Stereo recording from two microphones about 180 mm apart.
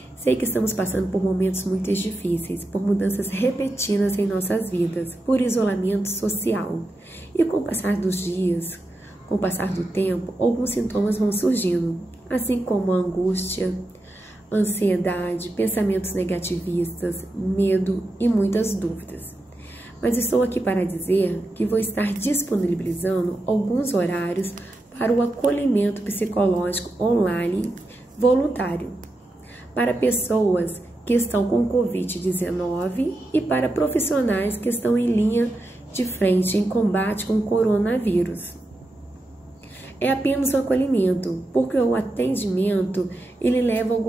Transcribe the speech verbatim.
Sei que estamos passando por momentos muito difíceis, por mudanças repentinas em nossas vidas, por isolamento social. E com o passar dos dias, com o passar do tempo, alguns sintomas vão surgindo, assim como a angústia, ansiedade, pensamentos negativistas, medo e muitas dúvidas. Mas estou aqui para dizer que vou estar disponibilizando alguns horários para o acolhimento psicológico online voluntário, para pessoas que estão com covid dezenove e para profissionais que estão em linha de frente em combate com o coronavírus. É apenas um acolhimento, porque o atendimento ele leva algum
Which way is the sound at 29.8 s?
10° left (ahead or behind).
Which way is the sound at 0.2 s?
10° left (ahead or behind).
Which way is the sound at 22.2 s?
10° left (ahead or behind).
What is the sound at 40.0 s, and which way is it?
A woman's voice, 10° left (ahead or behind).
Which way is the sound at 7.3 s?
10° left (ahead or behind).